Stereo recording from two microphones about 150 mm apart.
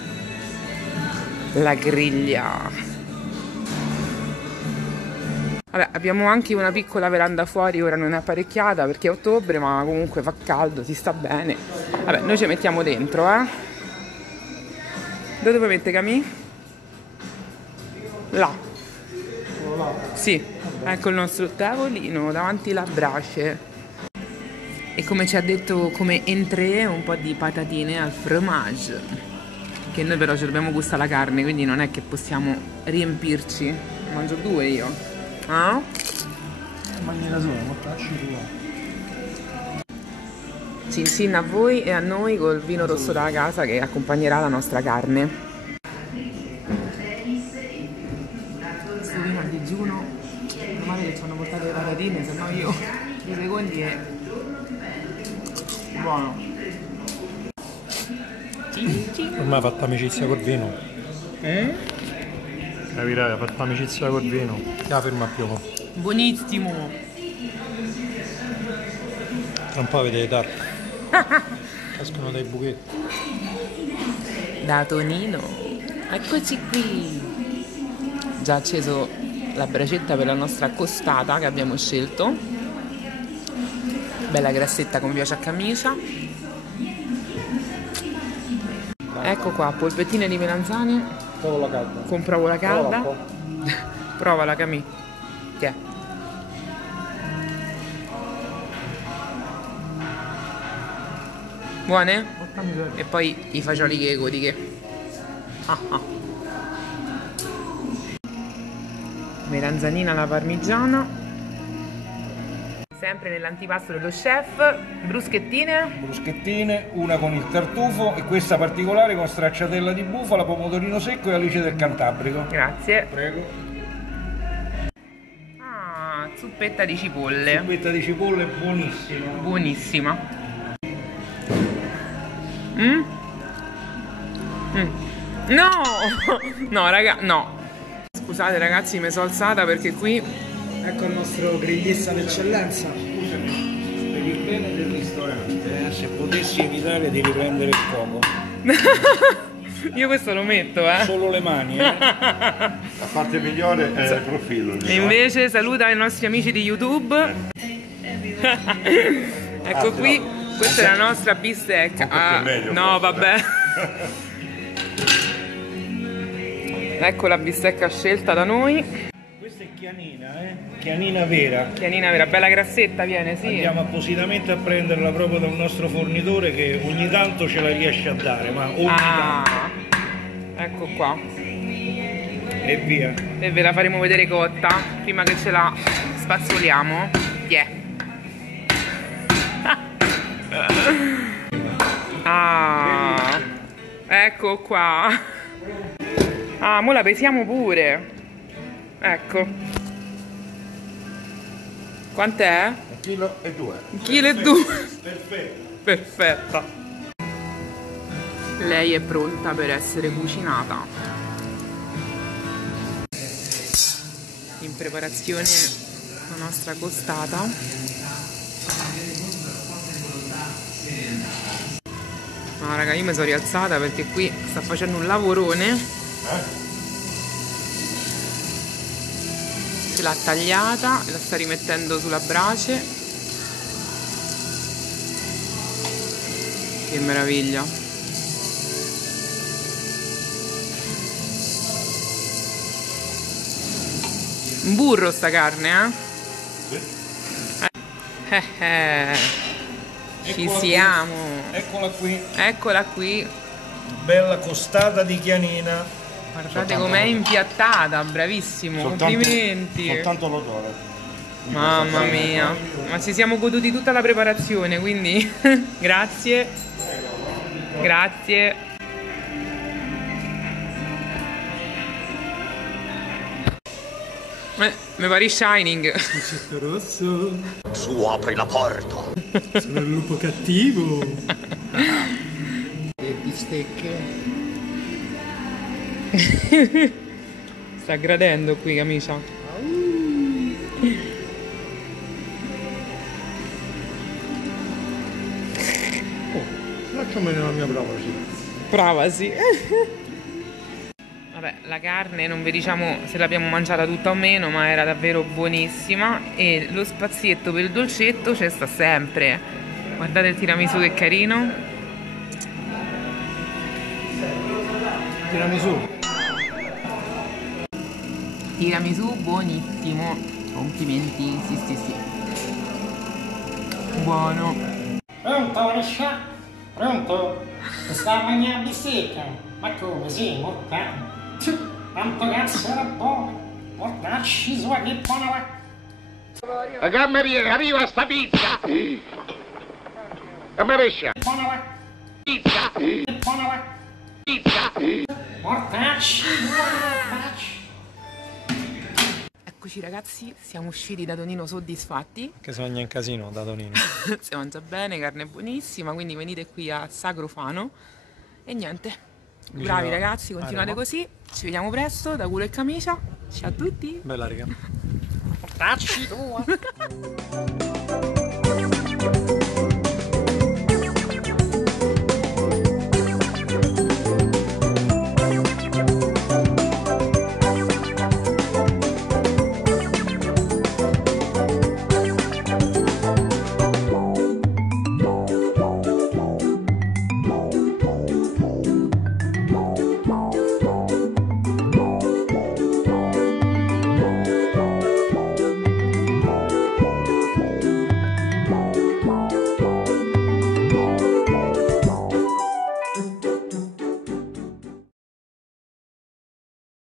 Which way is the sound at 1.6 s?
Centre (ahead or behind).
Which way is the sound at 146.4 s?
45° right (ahead or behind).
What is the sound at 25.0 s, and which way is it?
Speech, 15° left (ahead or behind).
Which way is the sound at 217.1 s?
10° left (ahead or behind).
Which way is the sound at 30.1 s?
Centre (ahead or behind).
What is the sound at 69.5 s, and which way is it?
A man's voice, 55° left (ahead or behind).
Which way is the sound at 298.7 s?
50° left (ahead or behind).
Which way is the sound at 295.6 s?
50° left (ahead or behind).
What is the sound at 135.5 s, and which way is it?
Speech, 15° right (ahead or behind).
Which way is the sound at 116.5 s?
40° right (ahead or behind).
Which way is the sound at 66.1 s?
5° right (ahead or behind).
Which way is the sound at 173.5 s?
70° right (ahead or behind).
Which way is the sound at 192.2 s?
Centre (ahead or behind).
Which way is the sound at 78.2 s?
30° left (ahead or behind).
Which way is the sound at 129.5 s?
5° right (ahead or behind).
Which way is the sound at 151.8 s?
5° left (ahead or behind).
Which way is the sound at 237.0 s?
5° left (ahead or behind).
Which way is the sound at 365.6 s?
Centre (ahead or behind).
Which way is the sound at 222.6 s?
Centre (ahead or behind).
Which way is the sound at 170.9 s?
90° right.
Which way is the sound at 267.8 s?
5° right (ahead or behind).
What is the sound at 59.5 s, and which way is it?
A man's voice, 50° left (ahead or behind).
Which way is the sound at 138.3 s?
5° left (ahead or behind).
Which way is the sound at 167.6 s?
5° right (ahead or behind).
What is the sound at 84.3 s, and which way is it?
Speech, 35° left (ahead or behind).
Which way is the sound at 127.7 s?
75° right (ahead or behind).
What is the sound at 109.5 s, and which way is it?
A man's voice, 15° left (ahead or behind).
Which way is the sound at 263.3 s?
10° right (ahead or behind).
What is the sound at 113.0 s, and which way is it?
A man's voice, 15° right (ahead or behind).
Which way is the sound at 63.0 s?
Centre (ahead or behind).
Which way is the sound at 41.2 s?
10° left (ahead or behind).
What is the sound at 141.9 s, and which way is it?
A man's voice, 90° right.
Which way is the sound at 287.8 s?
55° left (ahead or behind).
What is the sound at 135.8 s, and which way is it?
Speech, centre (ahead or behind).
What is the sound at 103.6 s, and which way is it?
A man's voice, 25° left (ahead or behind).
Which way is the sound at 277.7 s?
Centre (ahead or behind).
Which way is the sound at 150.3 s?
5° right (ahead or behind).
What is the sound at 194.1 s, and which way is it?
Speech, 5° right (ahead or behind).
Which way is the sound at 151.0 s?
45° right (ahead or behind).